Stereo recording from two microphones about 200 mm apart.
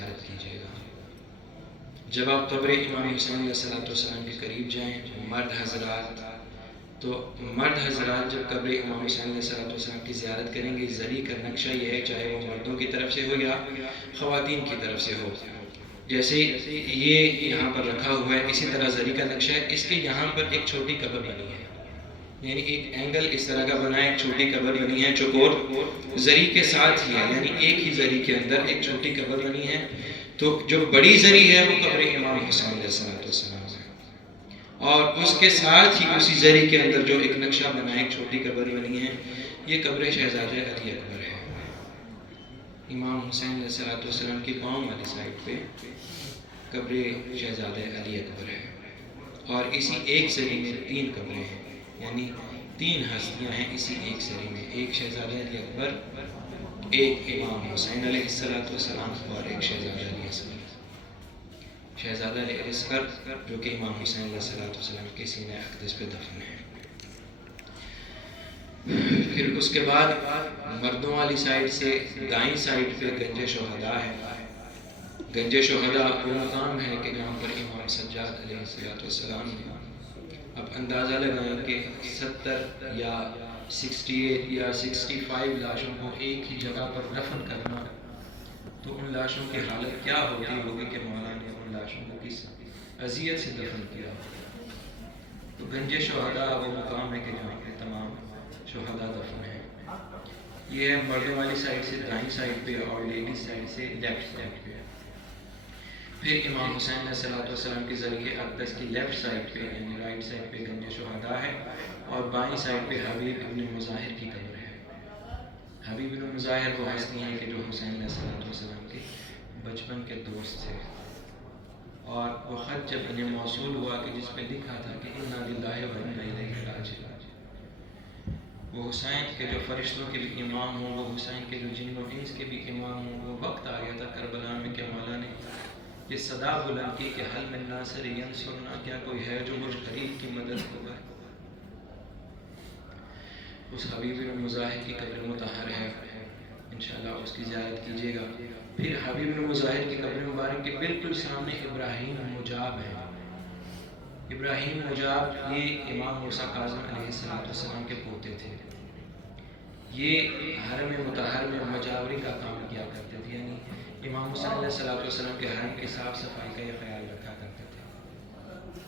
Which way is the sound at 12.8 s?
65° right (ahead or behind).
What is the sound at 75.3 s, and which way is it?
A man's voice, 65° right (ahead or behind).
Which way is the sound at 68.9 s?
65° right (ahead or behind).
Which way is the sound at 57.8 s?
60° right (ahead or behind).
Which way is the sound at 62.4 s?
65° right (ahead or behind).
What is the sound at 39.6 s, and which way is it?
A man's voice, 65° right (ahead or behind).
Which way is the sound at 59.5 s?
65° right (ahead or behind).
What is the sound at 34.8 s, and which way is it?
A man's voice, 65° right (ahead or behind).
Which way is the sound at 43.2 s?
65° right (ahead or behind).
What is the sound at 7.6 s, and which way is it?
A man's voice, 65° right (ahead or behind).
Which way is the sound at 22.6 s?
65° right (ahead or behind).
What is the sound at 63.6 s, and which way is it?
A man's voice, 65° right (ahead or behind).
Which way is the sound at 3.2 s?
70° right (ahead or behind).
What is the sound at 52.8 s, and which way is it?
A man's voice, 65° right (ahead or behind).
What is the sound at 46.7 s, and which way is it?
A man's voice, 65° right (ahead or behind).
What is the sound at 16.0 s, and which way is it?
A man's voice, 65° right (ahead or behind).